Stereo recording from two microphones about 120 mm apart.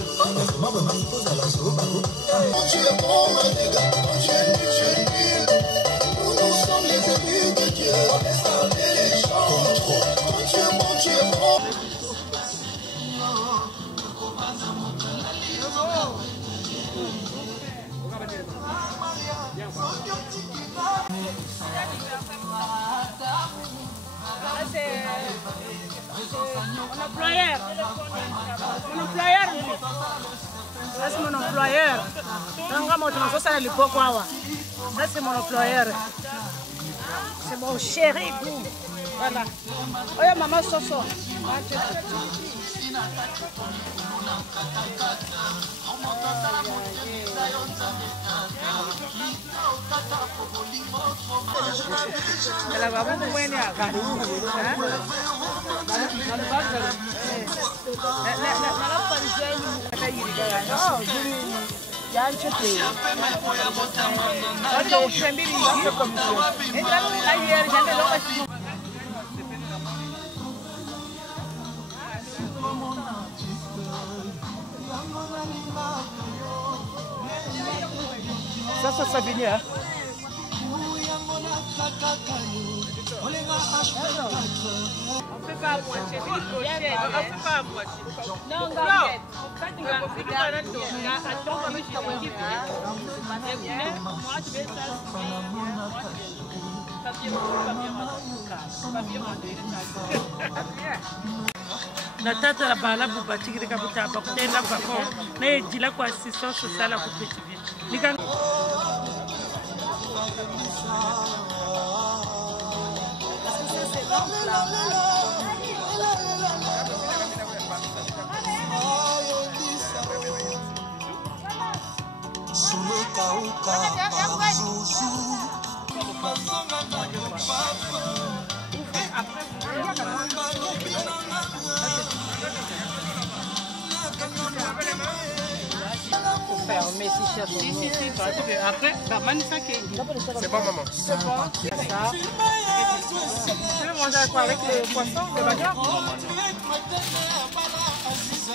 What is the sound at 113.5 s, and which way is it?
Music, 40° right (ahead or behind).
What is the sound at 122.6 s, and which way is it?
Music, 80° right.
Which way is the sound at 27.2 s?
5° left (ahead or behind).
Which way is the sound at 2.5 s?
40° left (ahead or behind).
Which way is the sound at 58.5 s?
20° right (ahead or behind).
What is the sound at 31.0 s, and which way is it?
Speech, 5° left (ahead or behind).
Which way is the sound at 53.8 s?
15° right (ahead or behind).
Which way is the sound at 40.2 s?
25° left (ahead or behind).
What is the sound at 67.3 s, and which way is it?
Speech, 15° right (ahead or behind).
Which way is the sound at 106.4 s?
10° right (ahead or behind).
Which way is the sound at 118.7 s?
35° right (ahead or behind).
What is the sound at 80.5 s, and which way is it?
Music, 40° right (ahead or behind).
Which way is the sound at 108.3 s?
40° right (ahead or behind).